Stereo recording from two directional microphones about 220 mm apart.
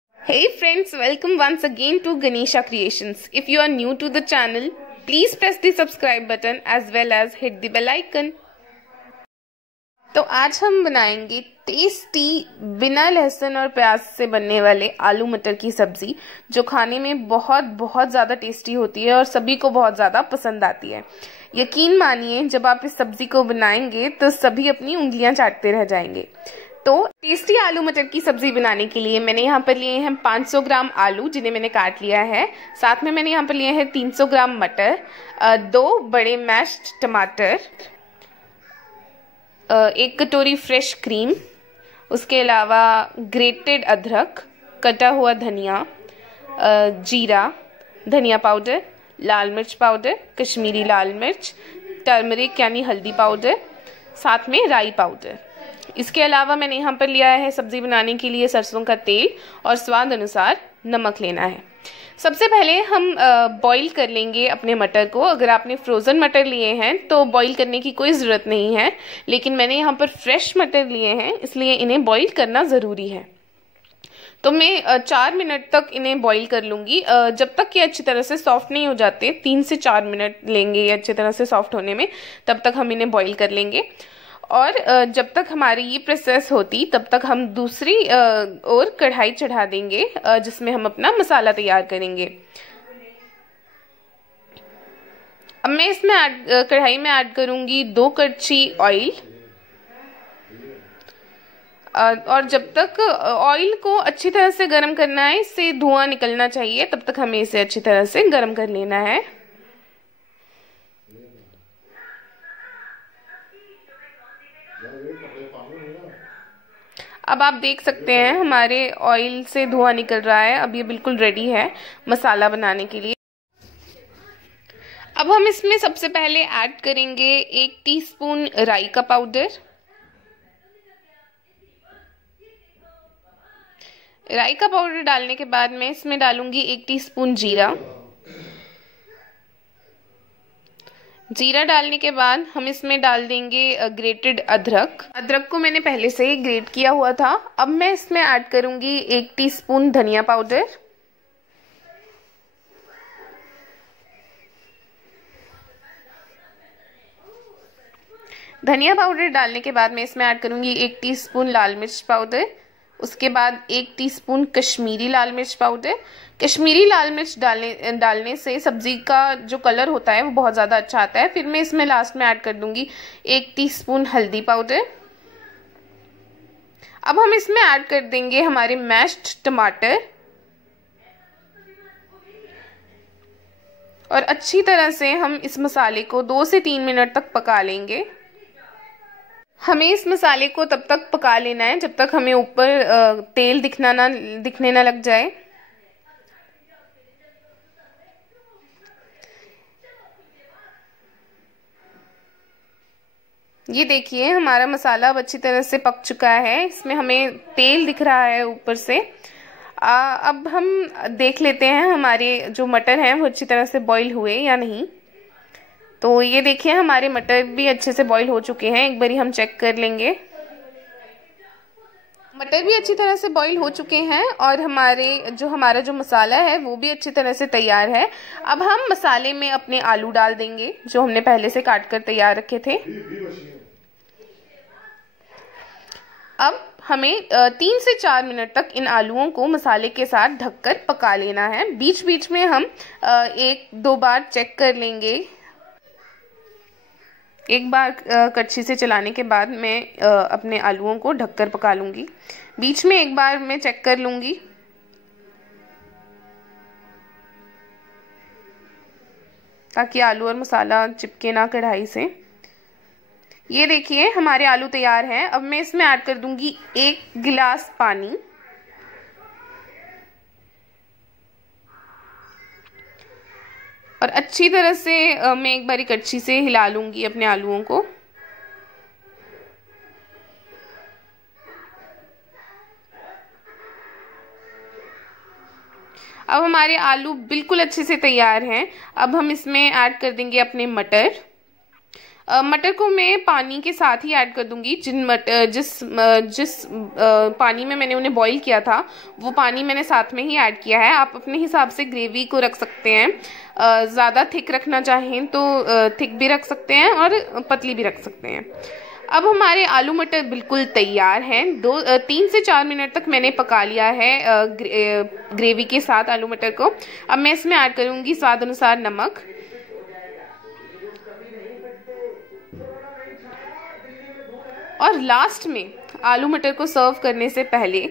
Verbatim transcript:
Hey friends, welcome once again to Ganesha Creations. If you are new to the channel, please press the subscribe button as well as hit the bell icon. तो आज हम बनाएंगे tasty बिना लहसुन और प्याज से बनने वाले आलू मटर की सब्जी, जो खाने में बहुत बहुत ज़्यादा टेस्टी होती है और सभी को बहुत ज़्यादा पसंद आती है। यकीन मानिए, जब आप इस सब्जी को बनाएंगे तो सभी अपनी उंगलियां चाटते रह जाएंगे। तो टेस्टी आलू मटर की सब्जी बनाने के लिए मैंने यहाँ पर लिए हैं पाँच सौ ग्राम आलू, जिन्हें मैंने काट लिया है। साथ में मैंने यहाँ पर लिए हैं तीन सौ ग्राम मटर, दो बड़े मैश्ड टमाटर, एक कटोरी फ्रेश क्रीम, उसके अलावा ग्रेटेड अदरक, कटा हुआ धनिया, जीरा, धनिया पाउडर, लाल मिर्च पाउडर, कश्मीरी लाल मिर्च, टर्मरिक यानी हल्दी पाउडर, साथ में राई पाउडर। इसके अलावा मैंने यहाँ पर लिया है सब्जी बनाने के लिए सरसों का तेल और स्वाद अनुसार नमक लेना है। सबसे पहले हम बॉईल कर लेंगे अपने मटर को। अगर आपने फ्रोज़न मटर लिए हैं तो बॉईल करने की कोई ज़रूरत नहीं है, लेकिन मैंने यहाँ पर फ्रेश मटर लिए हैं, इसलिए इन्हें बॉईल करना ज़रूरी है। तो मैं चार मिनट तक इन्हें बॉईल कर लूँगी, जब तक ये अच्छी तरह से सॉफ्ट नहीं हो जाते। तीन से चार मिनट लेंगे ये अच्छी तरह से सॉफ्ट होने में, तब तक हम इन्हें बॉईल कर लेंगे। और जब तक हमारी ये प्रोसेस होती, तब तक हम दूसरी ओर कढ़ाई चढ़ा देंगे, जिसमें हम अपना मसाला तैयार करेंगे। अब मैं इसमें ऐड कढ़ाई में ऐड करूंगी दो कड़छी ऑयल, और जब तक ऑयल को अच्छी तरह से गर्म करना है, इससे धुआं निकलना चाहिए, तब तक हमें इसे अच्छी तरह से गर्म कर लेना है। अब आप देख सकते हैं हमारे ऑयल से धुआं निकल रहा है। अब ये बिल्कुल रेडी है मसाला बनाने के लिए। अब हम इसमें सबसे पहले ऐड करेंगे एक टीस्पून राई का पाउडर। राई का पाउडर डालने के बाद मैं इसमें डालूंगी एक टीस्पून जीरा। जीरा डालने के बाद हम इसमें डाल देंगे ग्रेटेड अदरक। अदरक को मैंने पहले से ही ग्रेट किया हुआ था। अब मैं इसमें ऐड करूंगी एक टीस्पून धनिया पाउडर, धनिया पाउडर डालने के बाद मैं इसमें ऐड करूंगी एक टीस्पून लाल मिर्च पाउडर, उसके बाद एक टीस्पून कश्मीरी लाल मिर्च पाउडर। कश्मीरी लाल मिर्च डालने डालने से सब्जी का जो कलर होता है वो बहुत ज़्यादा अच्छा आता है। फिर मैं इसमें लास्ट में ऐड कर दूंगी एक टीस्पून हल्दी पाउडर। अब हम इसमें ऐड कर देंगे हमारे मैश्ड टमाटर। और अच्छी तरह से हम इस मसाले को दो से तीन मिनट तक पका लेंगे। हमें इस मसाले को तब तक पका लेना है जब तक हमें ऊपर तेल दिखना ना दिखने ना लग जाए। ये देखिए हमारा मसाला अब अच्छी तरह से पक चुका है, इसमें हमें तेल दिख रहा है ऊपर से। आ, अब हम देख लेते हैं हमारे जो मटर हैं वो अच्छी तरह से बॉईल हुए या नहीं। तो ये देखिए हमारे मटर भी अच्छे से बॉईल हो चुके हैं, एक बारी हम चेक कर लेंगे। मटर भी अच्छी तरह से बॉईल हो चुके हैं और हमारे जो हमारा जो मसाला है वो भी अच्छी तरह से तैयार है। अब हम मसाले में अपने आलू डाल देंगे जो हमने पहले से काट कर तैयार रखे थे। अब हमें तीन से चार मिनट तक इन आलूओं को मसाले के साथ ढककर पका लेना है। बीच बीच में हम एक दो बार चेक कर लेंगे। एक बार कड़छी से चलाने के बाद मैं अपने आलूओं को ढककर पका लूंगी। बीच में एक बार मैं चेक कर लूंगी। ताकि आलू और मसाला चिपके ना कढ़ाई से। ये देखिए हमारे आलू तैयार हैं। अब मैं इसमें ऐड कर दूंगी एक गिलास पानी। और अच्छी तरह से मैं एक बारी कड़छी से हिला लूंगी अपने आलूओं को। अब हमारे आलू बिल्कुल अच्छे से तैयार हैं। अब हम इसमें ऐड कर देंगे अपने मटर। मटर को मैं पानी के साथ ही ऐड कर दूंगी। जिन मटर जिस जिस पानी में मैंने उन्हें बॉईल किया था वो पानी मैंने साथ में ही ऐड किया है। आप अपने हिसाब से ग्रेवी को रख सकते हैं, ज़्यादा थिक रखना चाहें तो थिक भी रख सकते हैं और पतली भी रख सकते हैं। अब हमारे आलू मटर बिल्कुल तैयार हैं। दो तीन से चार मिनट तक मैंने पका लिया है ग्रेवी के साथ आलू मटर को। अब मैं इसमें ऐड करूँगी स्वाद अनुसार नमक। और लास्ट में आलू मटर को सर्व करने से पहले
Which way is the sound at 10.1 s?
15° left (ahead or behind).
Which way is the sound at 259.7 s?
10° left (ahead or behind).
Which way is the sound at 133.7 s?
5° left (ahead or behind).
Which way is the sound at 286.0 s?
5° left (ahead or behind).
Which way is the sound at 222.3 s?
20° left (ahead or behind).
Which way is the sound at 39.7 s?
Centre (ahead or behind).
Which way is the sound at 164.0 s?
Centre (ahead or behind).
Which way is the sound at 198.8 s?
15° left (ahead or behind).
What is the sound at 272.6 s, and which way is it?
Music, 5° left (ahead or behind).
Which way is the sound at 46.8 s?
5° left (ahead or behind).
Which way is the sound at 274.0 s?
5° left (ahead or behind).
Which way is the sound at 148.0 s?
5° right (ahead or behind).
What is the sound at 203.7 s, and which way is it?
A woman's voice, 15° left (ahead or behind).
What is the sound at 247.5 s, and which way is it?
A woman's voice, 5° left (ahead or behind).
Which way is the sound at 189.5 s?
15° left (ahead or behind).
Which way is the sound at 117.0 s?
5° left (ahead or behind).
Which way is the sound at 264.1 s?
5° right (ahead or behind).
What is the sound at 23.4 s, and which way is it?
A woman's voice, 10° left (ahead or behind).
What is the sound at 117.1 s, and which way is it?
A woman's voice, centre (ahead or behind).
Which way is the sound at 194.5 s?
10° left (ahead or behind).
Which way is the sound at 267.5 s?
10° right (ahead or behind).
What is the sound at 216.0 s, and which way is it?
A woman's voice, 10° left (ahead or behind).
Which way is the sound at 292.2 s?
Centre (ahead or behind).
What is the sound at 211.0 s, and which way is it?
A woman's voice, 10° left (ahead or behind).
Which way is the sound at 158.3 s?
5° left (ahead or behind).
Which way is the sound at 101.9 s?
5° left (ahead or behind).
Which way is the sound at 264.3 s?
10° left (ahead or behind).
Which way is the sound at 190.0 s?
Centre (ahead or behind).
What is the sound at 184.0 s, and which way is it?
A woman's voice, centre (ahead or behind).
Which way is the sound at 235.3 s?
5° left (ahead or behind).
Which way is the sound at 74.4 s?
5° right (ahead or behind).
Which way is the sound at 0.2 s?
10° left (ahead or behind).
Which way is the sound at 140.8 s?
5° left (ahead or behind).